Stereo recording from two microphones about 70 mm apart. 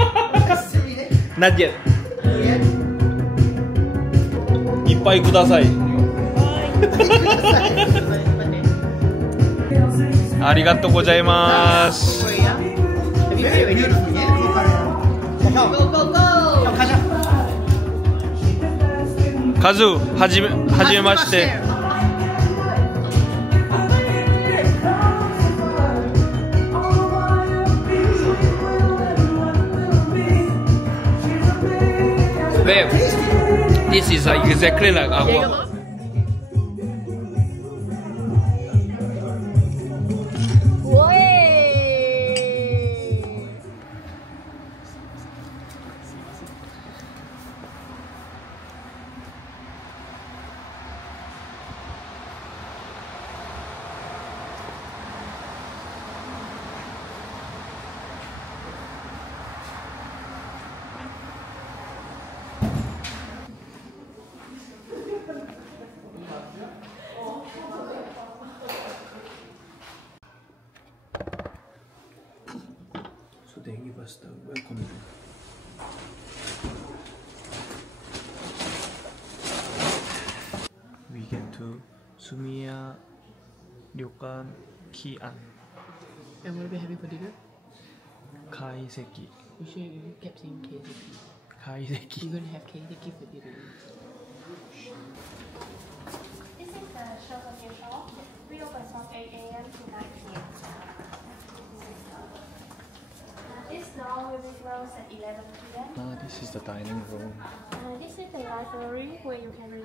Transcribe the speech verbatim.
Not yet. 이빠이 구다사이. 아리가또 고자이마스. 가zu, 하지메 하지메마시테. Babe, this is like exactly like agua. Dengue pasta, welcome. We get to Sumiya Ryokan Ki-an. And what are we having for dinner? Kaiseki. You sure you kept saying Kaiseki? Kaiseki. You're gonna have Kaiseki for dinner. This is the Shosonya shop. We open from eight A M to nine P M This door will be closed at eleven P M Uh, this is the dining room. Uh, this is the library where you can read.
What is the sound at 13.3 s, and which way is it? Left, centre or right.
Music, left.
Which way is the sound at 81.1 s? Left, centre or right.
Centre.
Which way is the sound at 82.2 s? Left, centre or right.
Centre.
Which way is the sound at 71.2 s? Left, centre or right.
Centre.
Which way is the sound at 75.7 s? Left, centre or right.
Right.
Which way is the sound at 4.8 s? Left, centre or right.
Centre.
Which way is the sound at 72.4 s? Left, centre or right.
Centre.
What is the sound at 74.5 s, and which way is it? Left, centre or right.
Speech, centre.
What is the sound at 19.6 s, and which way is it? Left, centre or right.
Speech, centre.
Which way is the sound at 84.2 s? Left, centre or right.
Centre.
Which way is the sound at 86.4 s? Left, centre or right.
Centre.